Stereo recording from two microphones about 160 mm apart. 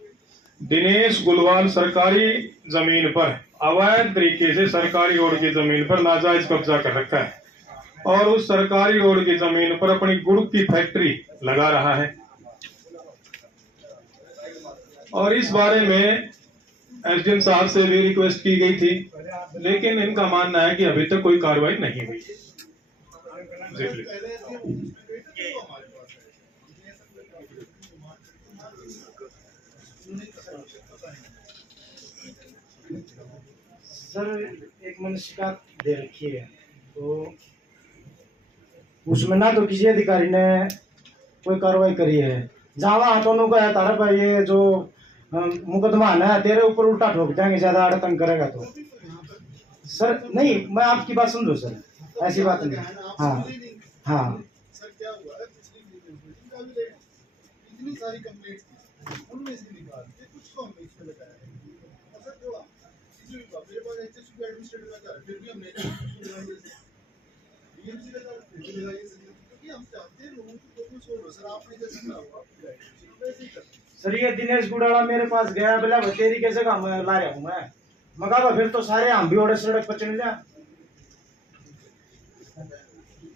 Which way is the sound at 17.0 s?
35° right (ahead or behind).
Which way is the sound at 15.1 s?
30° right (ahead or behind).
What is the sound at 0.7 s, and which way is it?
A man's voice, 25° right (ahead or behind).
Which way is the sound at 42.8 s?
25° right (ahead or behind).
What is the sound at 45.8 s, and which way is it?
A man's voice, 25° right (ahead or behind).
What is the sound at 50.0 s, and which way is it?
A man's voice, 25° right (ahead or behind).